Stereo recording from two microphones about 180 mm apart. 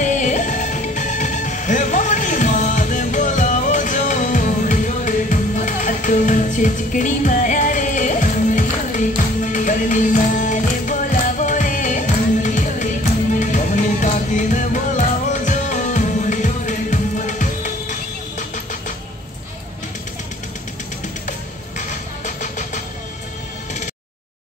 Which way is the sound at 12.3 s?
45° left (ahead or behind).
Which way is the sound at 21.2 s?
45° left (ahead or behind).